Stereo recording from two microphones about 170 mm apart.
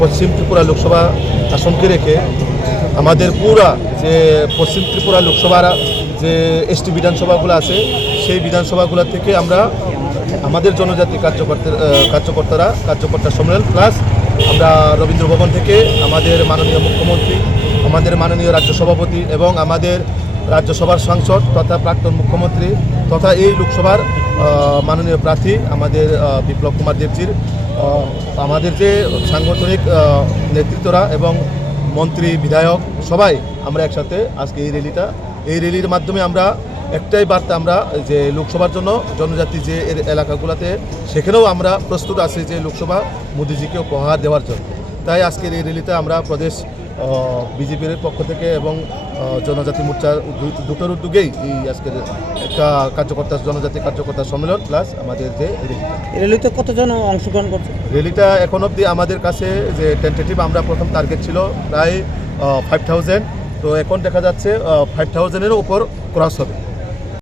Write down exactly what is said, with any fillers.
পশ্চিম ত্রিপুরা লোকসভা আসনকে রেখে আমাদের পুরা যে পশ্চিম ত্রিপুরা লোকসভার যে এসটি বিধানসভাগুলো আছে সেই বিধানসভাগুলো থেকে আমরা আমাদের জনজাতি কার্যকর্তা কার্যকর্তারা কার্যকর্তা সম্মেলন প্লাস আমরা রবীন্দ্র ভবন থেকে আমাদের মাননীয় মুখ্যমন্ত্রী, আমাদের মাননীয় রাজ্য সভাপতি এবং আমাদের রাজ্যসভার সাংসদ তথা প্রাক্তন মুখ্যমন্ত্রী তথা এই লোকসভার মাননীয় প্রার্থী আমাদের বিপ্লব কুমার দেবজির আমাদের যে সাংগঠনিক নেতৃত্বরা এবং মন্ত্রী বিধায়ক সবাই আমরা একসাথে আজকে এই র্যালিটা এই র্যালির মাধ্যমে আমরা একটাই বার্তা আমরা যে লোকসভার জন্য জনজাতি যে এলাকাগুলোতে সেখানেও আমরা প্রস্তুত আছি যে লোকসভা মোদিজিকে উপহার দেওয়ার জন্য। তাই আজকের এই র্যালিতে আমরা প্রদেশ বিজেপির পক্ষ থেকে এবং জনজাতি মোর্চার দুটোর উদ্যোগেই এই আজকের একটা কার্যকর্তা জনজাতি কার্যকর্তা সম্মেলন প্লাস আমাদের যে র্যালিটা র্যালিতে কতজন অংশগ্রহণ করছে র্যালিটা এখন অবধি আমাদের কাছে যে টেন্টেটিভ আমরা প্রথম টার্গেট ছিল প্রায় ফাইভ থাউজেন্ড তো এখন দেখা যাচ্ছে ফাইভ থাউজেন্ডেরও উপর ক্রস হবে।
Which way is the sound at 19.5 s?
Centre (ahead or behind).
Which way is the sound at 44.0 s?
Centre (ahead or behind).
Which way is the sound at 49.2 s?
Centre (ahead or behind).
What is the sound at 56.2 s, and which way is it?
Speech, 30° right (ahead or behind).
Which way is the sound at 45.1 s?
Centre (ahead or behind).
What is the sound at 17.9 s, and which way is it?
A man's voice, 5° left (ahead or behind).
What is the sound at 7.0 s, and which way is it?
A man's voice, 10° left (ahead or behind).